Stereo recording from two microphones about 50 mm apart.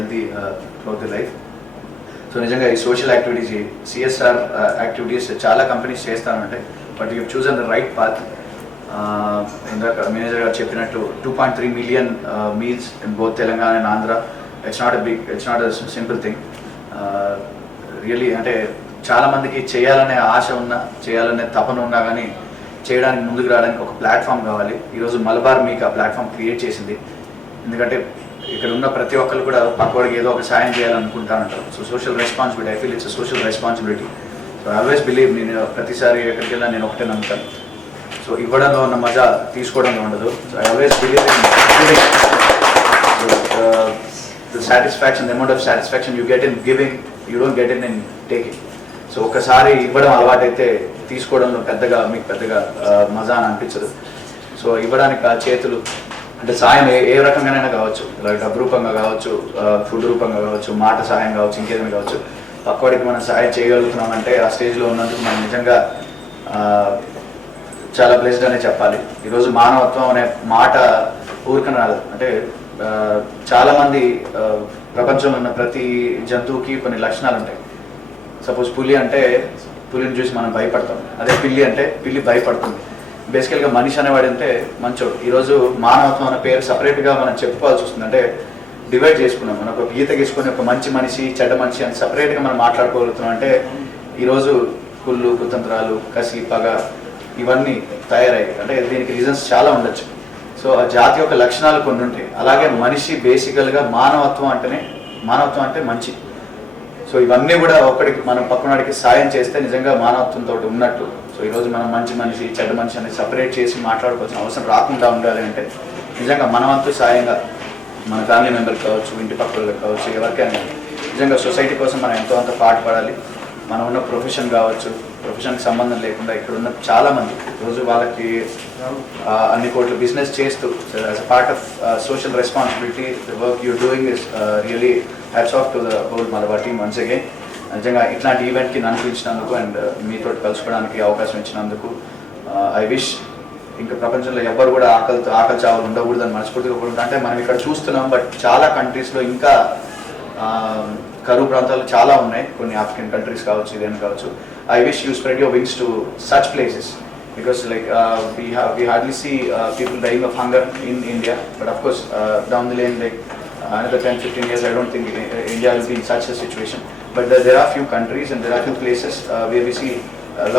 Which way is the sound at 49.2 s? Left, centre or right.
Centre.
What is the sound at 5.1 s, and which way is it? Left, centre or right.
Speech, centre.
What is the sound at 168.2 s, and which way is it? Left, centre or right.
A man's voice, centre.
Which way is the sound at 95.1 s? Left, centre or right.
Left.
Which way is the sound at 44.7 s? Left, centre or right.
Centre.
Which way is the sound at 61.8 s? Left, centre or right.
Left.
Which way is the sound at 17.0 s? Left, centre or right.
Left.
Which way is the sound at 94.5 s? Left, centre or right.
Left.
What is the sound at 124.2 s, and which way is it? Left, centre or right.
A man's voice, centre.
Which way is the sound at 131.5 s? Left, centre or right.
Centre.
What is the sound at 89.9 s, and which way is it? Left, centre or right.
A man's voice, centre.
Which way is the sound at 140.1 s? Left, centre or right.
Left.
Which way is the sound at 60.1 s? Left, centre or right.
Left.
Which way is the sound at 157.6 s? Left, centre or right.
Left.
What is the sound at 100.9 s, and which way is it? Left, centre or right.
A man's voice, centre.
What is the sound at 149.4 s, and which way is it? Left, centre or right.
A man's voice, centre.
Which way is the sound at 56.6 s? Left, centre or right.
Left.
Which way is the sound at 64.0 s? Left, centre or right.
Centre.